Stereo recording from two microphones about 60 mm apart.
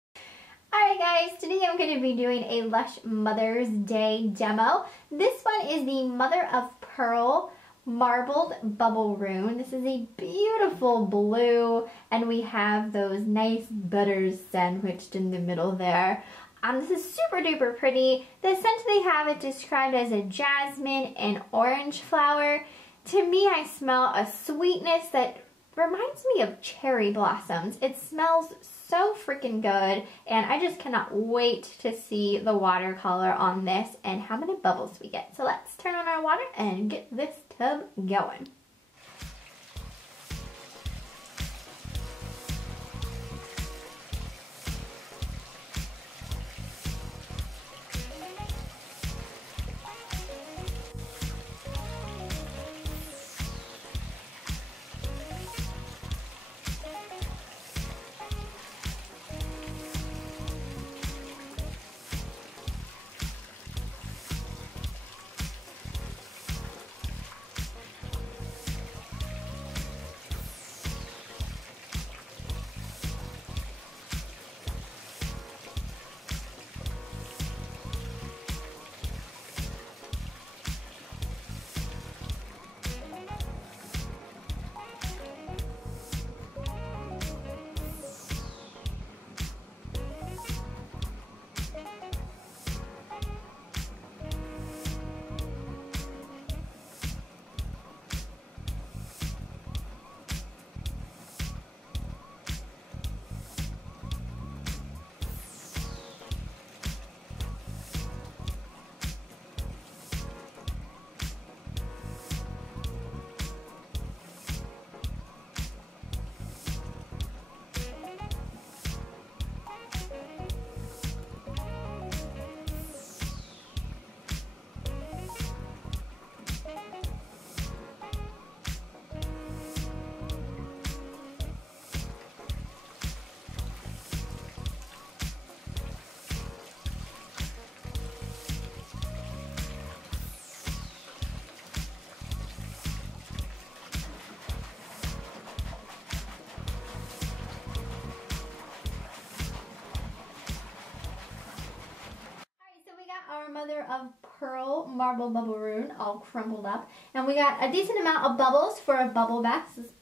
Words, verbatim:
Alright guys, today I'm going to be doing a Lush Mother's Day demo. This one is the Mother of Pearl Marbled Bubble Rune. This is a beautiful blue, and we have those nice butters sandwiched in the middle there. Um, this is super duper pretty. The scent they have it described as a jasmine and orange flower. To me, I smell a sweetness that reminds me of cherry blossoms. It smells so freaking good, and I just cannot wait to see the watercolor on this and how many bubbles we get. So let's turn on our water and get this tub going. Our Mother of Pearl Marble Bubble Rune all crumbled up, and we got a decent amount of bubbles for a bubble bath. This is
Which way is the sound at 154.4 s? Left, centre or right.
Left.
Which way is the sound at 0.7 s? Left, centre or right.
Left.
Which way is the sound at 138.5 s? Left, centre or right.
Centre.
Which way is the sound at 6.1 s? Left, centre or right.
Left.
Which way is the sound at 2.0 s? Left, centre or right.
Left.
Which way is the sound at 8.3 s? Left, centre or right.
Left.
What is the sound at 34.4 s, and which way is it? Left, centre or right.
Speech, left.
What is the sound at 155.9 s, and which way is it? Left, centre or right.
A woman's voice, left.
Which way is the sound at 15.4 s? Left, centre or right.
Left.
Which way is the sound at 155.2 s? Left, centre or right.
Centre.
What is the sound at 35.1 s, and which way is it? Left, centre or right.
Speech, left.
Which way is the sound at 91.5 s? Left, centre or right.
Centre.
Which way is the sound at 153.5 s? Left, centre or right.
Left.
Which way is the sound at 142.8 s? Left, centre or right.
Centre.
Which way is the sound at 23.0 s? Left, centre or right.
Left.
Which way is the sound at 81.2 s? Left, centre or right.
Centre.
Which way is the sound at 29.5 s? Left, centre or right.
Left.